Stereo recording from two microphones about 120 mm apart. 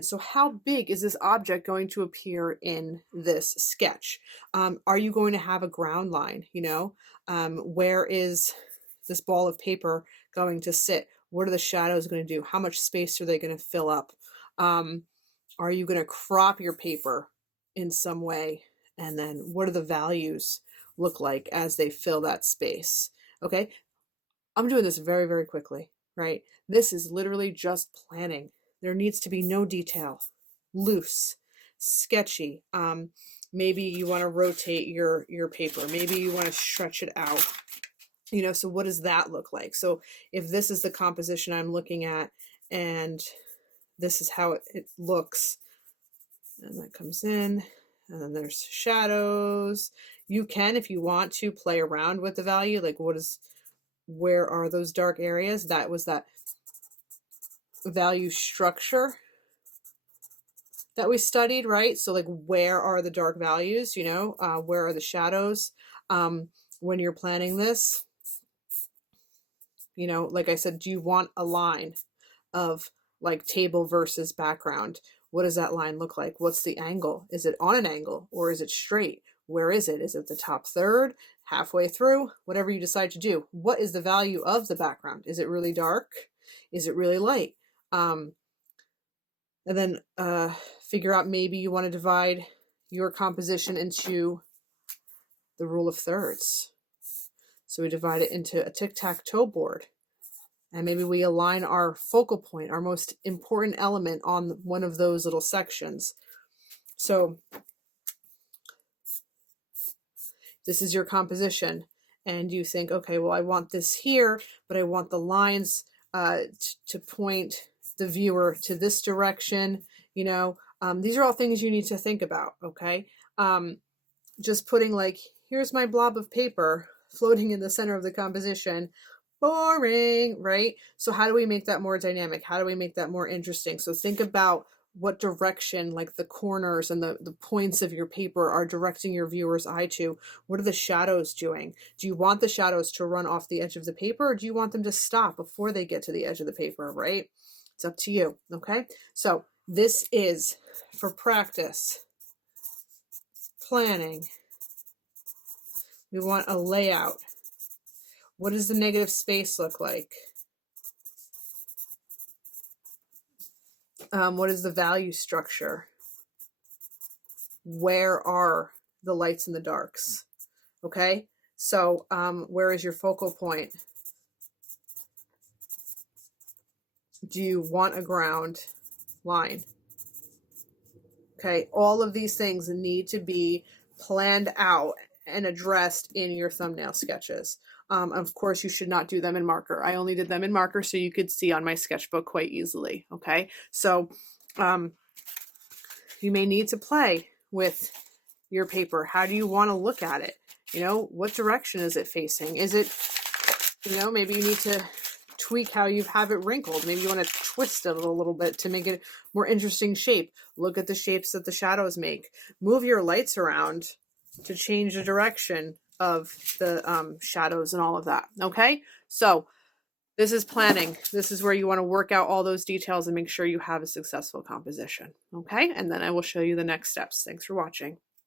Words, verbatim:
So how big is this object going to appear in this sketch? Um, are you going to have a ground line? You know, um, where is this ball of paper going to sit? What are the shadows going to do? How much space are they going to fill up? Um, are you going to crop your paper in some way? And then what do the values look like as they fill that space? Okay, I'm doing this very, very quickly, right? This is literally just planning. There needs to be no detail, loose, sketchy. Um, maybe you want to rotate your, your paper. Maybe you want to stretch it out. You know, so what does that look like? So if this is the composition I'm looking at and this is how it, it looks, and that comes in, and then there's shadows. You can, if you want to, play around with the value, like what is, where are those dark areas? That was that value structure that we studied, right? So like, where are the dark values, you know, uh, where are the shadows um, when you're planning this? You know, like I said, do you want a line of like table versus background? What does that line look like? What's the angle? Is it on an angle or is it straight? Where is it? Is it the top third, halfway through? Whatever you decide to do. What is the value of the background? Is it really dark? Is it really light? Um, and then uh, figure out, maybe you want to divide your composition into the rule of thirds. So we divide it into a tic-tac-toe board. And maybe we align our focal point, our most important element, on one of those little sections. So this is your composition. And you think, okay, well, I want this here, but I want the lines uh, to point the viewer to this direction. You know, um, these are all things you need to think about, okay? Um, just putting like, here's my blob of paper floating in the center of the composition. Boring, right? So how do we make that more dynamic? How do we make that more interesting? So think about what direction, like the corners and the, the points of your paper, are directing your viewer's eye to. What are the shadows doing? Do you want the shadows to run off the edge of the paper, or do you want them to stop before they get to the edge of the paper, right? It's up to you, okay? So this is for practice, planning. We want a layout. What does the negative space look like? Um, what is the value structure? Where are the lights and the darks? Okay, so um, where is your focal point? Do you want a ground line? Okay, all of these things need to be planned out and addressed in your thumbnail sketches. Um, of course, you should not do them in marker. I only did them in marker so you could see on my sketchbook quite easily, okay? So um, you may need to play with your paper. How do you want to look at it? You know, what direction is it facing? Is it, you know, maybe you need to tweak how you have it wrinkled. Maybe you want to twist it a little bit to make it more interesting shape. Look at the shapes that the shadows make. Move your lights around to change the direction of the um, shadows and all of that. Okay, so this is planning. This is where you want to work out all those details and make sure you have a successful composition. Okay, and then I will show you the next steps. Thanks for watching.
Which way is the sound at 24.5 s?
45° right (ahead or behind).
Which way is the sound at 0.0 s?
60° right (ahead or behind).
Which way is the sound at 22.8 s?
55° right (ahead or behind).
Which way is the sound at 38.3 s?
75° right (ahead or behind).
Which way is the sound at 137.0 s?
40° right (ahead or behind).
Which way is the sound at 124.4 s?
35° right (ahead or behind).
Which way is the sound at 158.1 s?
50° right (ahead or behind).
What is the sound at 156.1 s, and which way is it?
Speech, 55° right (ahead or behind).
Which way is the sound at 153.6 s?
60° right (ahead or behind).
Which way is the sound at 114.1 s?
45° right (ahead or behind).